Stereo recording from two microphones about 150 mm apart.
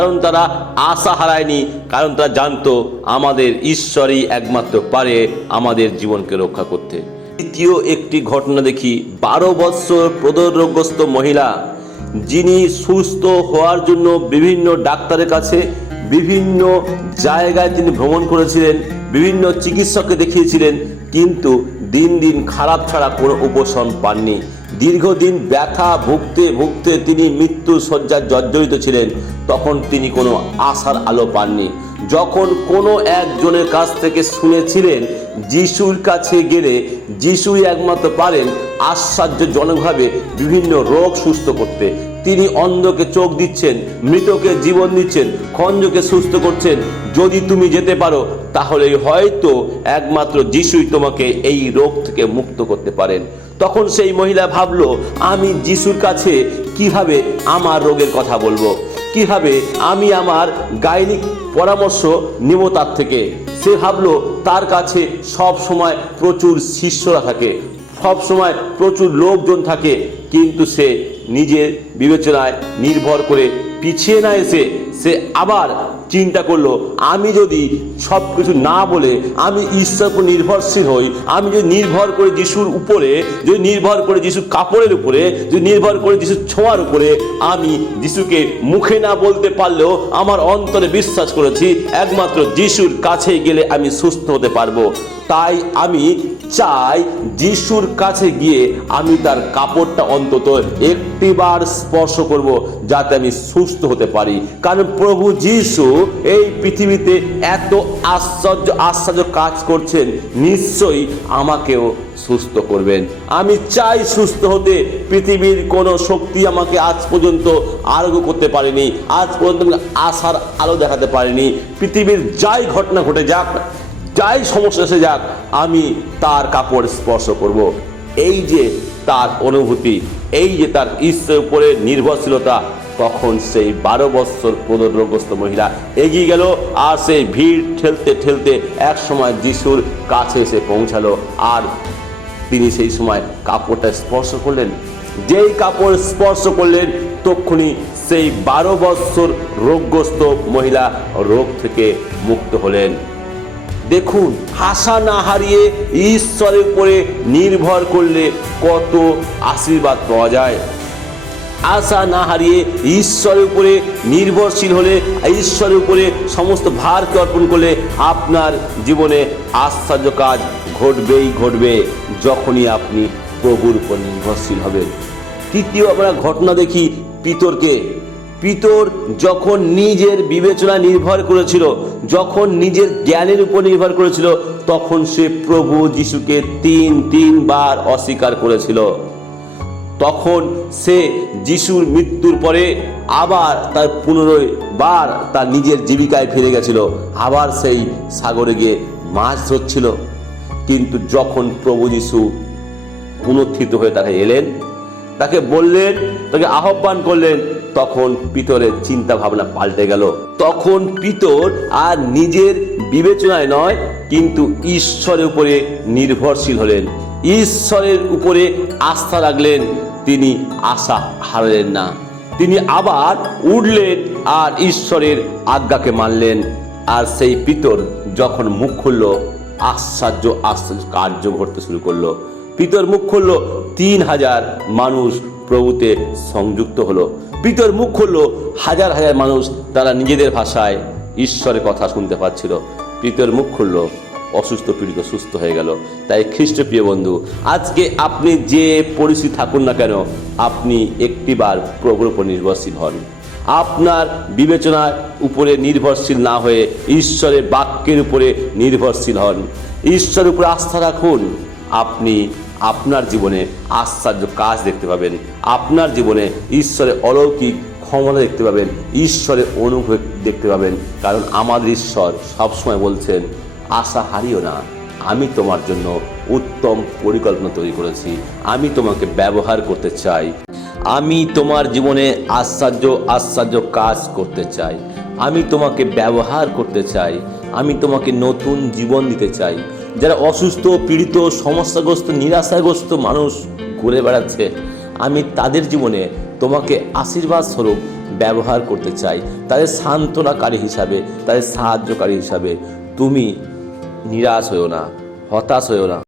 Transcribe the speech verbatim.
কারণ তারা আশা হারায়নি, কারণ তারা জানতো আমাদের ঈশ্বরই একমাত্র পারে আমাদের জীবনকে রক্ষা করতে। দ্বিতীয় একটি ঘটনা দেখি, বারো বৎসর প্রদরগ্রস্ত মহিলা, যিনি সুস্থ হওয়ার জন্য বিভিন্ন ডাক্তারের কাছে বিভিন্ন জায়গায় তিনি ভ্রমণ করেছিলেন, বিভিন্ন চিকিৎসককে দেখিয়েছিলেন, কিন্তু দিন দিন খারাপ ছাড়া কোনো উপশম পাননি। দীর্ঘদিন ব্যথা ভুগতে ভুগতে তিনি মৃত্যু শয্যায় জর্জরিত ছিলেন। তখন তিনি কোনো আশার আলো পাননি। যখন কোনো একজনের কাছ থেকে শুনেছিলেন যিশুর কাছে গেলে যিশুই একমাত্র পারেন আশ্চর্যজনকভাবে বিভিন্ন রোগ সুস্থ করতে। তিনি অন্ধকে চোখ দিচ্ছেন, মৃতকে জীবন দিচ্ছেন, খঞ্জকে সুস্থ করছেন। যদি তুমি যেতে পারো তাহলে হয়তো একমাত্র যিশুই তোমাকে এই রোগ থেকে মুক্ত করতে পারেন। তখন সেই মহিলা ভাবলো, আমি যিশুর কাছে কিভাবে আমার রোগের কথা বলবো, কিভাবে আমি আমার গাইনিক পরামর্শ নিব তার থেকে। সে ভাবলো তার কাছে সব সময় প্রচুর শিষ্যরা থাকে, সব সময় প্রচুর লোকজন থাকে, কিন্তু সে নিজের বিবেচনায় নির্ভর করে পিছিয়ে না এসে সে আবার চিন্তা করলো, আমি যদি সব কিছু না বলে আমি ঈশ্বর উপর নির্ভরশীল হই, আমি যদি নির্ভর করে যিশুর উপরে, যদি নির্ভর করে যিশুর কাপড়ের উপরে, যদি নির্ভর করে যিশুর ছোঁয়ার উপরে, আমি যিশুকে মুখে না বলতে পারলেও আমার অন্তরে বিশ্বাস করেছি একমাত্র যিশুর কাছে গেলে আমি সুস্থ হতে পারবো। তাই আমি চাই যিশুর কাছে গিয়ে আমি তার কাপড়টা অন্তত একটিবার স্পর্শ করব, যাতে আমি সুস্থ হতে পারি। কারণ প্রভু যিশু এই পৃথিবীতে এত আশ্চর্য আশ্চর্য কাজ করছেন, নিশ্চয়ই আমাকেও সুস্থ করবেন। আমি চাই সুস্থ হতে। পৃথিবীর কোনো শক্তি আমাকে আজ পর্যন্ত আরোগ্য করতে পারেনি, আজ পর্যন্ত আশার আলো দেখাতে পারেনি। পৃথিবীর যাই ঘটনা ঘটে যাক, যাই সমস্যা এসে যাক, আমি তার কাপড় স্পর্শ করব। এই যে তার অনুভূতি, এই যে তার ঈশ্বরের উপরে নির্ভরশীলতা, তখন সেই বারো বৎসর প্রদরগ্রস্ত মহিলা এগিয়ে গেল আর সেই ভিড় ঠেলতে ঠেলতে এক সময় যিশুর কাছে এসে পৌঁছালো। আর তিনি সেই সময় কাপড়টা স্পর্শ করলেন। যেই কাপড় স্পর্শ করলেন, তখনই সেই বারো বৎসর রোগগ্রস্ত মহিলা রোগ থেকে মুক্ত হলেন। দেখুন, আশা না হারিয়ে ঈশ্বরের উপরে নির্ভর করলে কত আশীর্বাদ পাওয়া যায়। আশা না হারিয়ে ঈশ্বরের উপরে নির্ভরশীল হলে, ঈশ্বরের উপরে সমস্ত ভারকে অর্পণ করলে আপনার জীবনে আশ্চর্য কাজ ঘটবেই ঘটবে, যখনই আপনি প্রভুর উপর নির্ভরশীল হবেন। তৃতীয় আমরা ঘটনা দেখি পিতরকে। পিতর যখন নিজের বিবেচনা নির্ভর করেছিল, যখন নিজের জ্ঞানের উপর নির্ভর করেছিল, তখন সে প্রভু যিশুকে তিন তিনবার অস্বীকার করেছিল। তখন সে যিশুর মৃত্যুর পরে আবার তার পুনরায় বার তার নিজের জীবিকায় ফিরে গেছিল, আবার সেই সাগরে গিয়ে মাছ ধরছিল। কিন্তু যখন প্রভু যিশু পুনরুত্থিত হয়ে তাকে এলেন, তাকে বললেন, তাকে আহ্বান করলেন, তখন পিতরের চিন্তা ভাবনা পাল্টে গেল। তখন পিতর আর নিজের বিবেচনায় নয়, কিন্তু ঈশ্বরের উপরে নির্ভরশীল হলেন, ঈশ্বরের উপরে আস্থা রাখলেন। তিনি আশা হারালেন না, তিনি আবার উঠলেন আর ঈশ্বরের আজ্ঞাকে মানলেন। আর সেই পিতর যখন মুখ খুলল, আশ্চর্য আশ্চর্য কার্য ঘটতে শুরু করলো। পিতর মুখ খুলল, তিন হাজার মানুষ প্রভুতে সংযুক্ত হলো। পিতর মুখ খুলল, হাজার হাজার মানুষ তারা নিজেদের ভাষায় ঈশ্বরের কথা শুনতে পাচ্ছিল। পিতর মুখ খুলল, অসুস্থ পীড়িত সুস্থ হয়ে গেল। তাই খ্রিস্টপ্রিয় বন্ধু, আজকে আপনি যে পরিস্থিতি থাকুন না কেন, আপনি একটিবার প্রভুর উপর নির্ভরশীল হন। আপনার বিবেচনার উপরে নির্ভরশীল না হয়ে ঈশ্বরের বাক্যের উপরে নির্ভরশীল হন। ঈশ্বরের উপরে আস্থা রাখুন। আপনি আপনার জীবনে আশ্চর্য কাজ দেখতে পাবেন, আপনার জীবনে ঈশ্বরের অলৌকিক ক্ষমতা দেখতে পাবেন, ঈশ্বরের অনুভব দেখতে পাবেন। কারণ আমাদের ঈশ্বর সবসময় বলছেন, আশা হারিও না, আমি তোমার জন্য উত্তম পরিকল্পনা তৈরি করেছি, আমি তোমাকে ব্যবহার করতে চাই, আমি তোমার জীবনে আশ্চর্য আশ্চর্য কাজ করতে চাই, আমি তোমাকে ব্যবহার করতে চাই, আমি তোমাকে নতুন জীবন দিতে চাই। যারা অসুস্থ, পীড়িত, সমস্যাগ্রস্ত, নিরাশাগ্রস্ত মানুষ ঘুরে বেড়াচ্ছে, আমি তাদের জীবনে তোমাকে আশীর্বাদ স্বরূপ ব্যবহার করতে চাই, তাদের সান্ত্বনাকারী হিসাবে, তাদের সাহায্যকারী হিসাবে। তুমি নিরাশ হয়েও না, হতাশ হয়েও না।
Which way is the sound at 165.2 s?
Centre (ahead or behind).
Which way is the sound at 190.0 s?
10° right (ahead or behind).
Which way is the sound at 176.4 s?
25° right (ahead or behind).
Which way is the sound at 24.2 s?
20° right (ahead or behind).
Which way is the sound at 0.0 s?
5° left (ahead or behind).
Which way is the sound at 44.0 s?
Centre (ahead or behind).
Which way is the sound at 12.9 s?
5° right (ahead or behind).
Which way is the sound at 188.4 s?
10° right (ahead or behind).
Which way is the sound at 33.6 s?
5° right (ahead or behind).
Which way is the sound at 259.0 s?
20° right (ahead or behind).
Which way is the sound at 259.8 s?
10° right (ahead or behind).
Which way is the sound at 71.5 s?
10° right (ahead or behind).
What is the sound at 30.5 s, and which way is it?
Music, 20° right (ahead or behind).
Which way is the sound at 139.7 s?
20° right (ahead or behind).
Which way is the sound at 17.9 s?
Centre (ahead or behind).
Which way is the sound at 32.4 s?
Centre (ahead or behind).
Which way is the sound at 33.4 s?
25° right (ahead or behind).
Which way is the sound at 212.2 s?
5° right (ahead or behind).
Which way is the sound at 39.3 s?
25° right (ahead or behind).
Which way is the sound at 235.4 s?
10° right (ahead or behind).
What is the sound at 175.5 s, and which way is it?
Speech, 10° right (ahead or behind).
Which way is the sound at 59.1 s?
15° right (ahead or behind).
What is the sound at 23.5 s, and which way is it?
Speech, 15° right (ahead or behind).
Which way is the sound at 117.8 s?
25° right (ahead or behind).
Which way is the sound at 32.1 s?
15° right (ahead or behind).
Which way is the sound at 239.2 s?
5° right (ahead or behind).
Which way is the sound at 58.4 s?
Centre (ahead or behind).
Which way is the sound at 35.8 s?
20° right (ahead or behind).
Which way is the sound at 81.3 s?
10° right (ahead or behind).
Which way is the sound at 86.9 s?
20° right (ahead or behind).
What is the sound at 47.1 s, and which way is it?
A man's voice, 10° right (ahead or behind).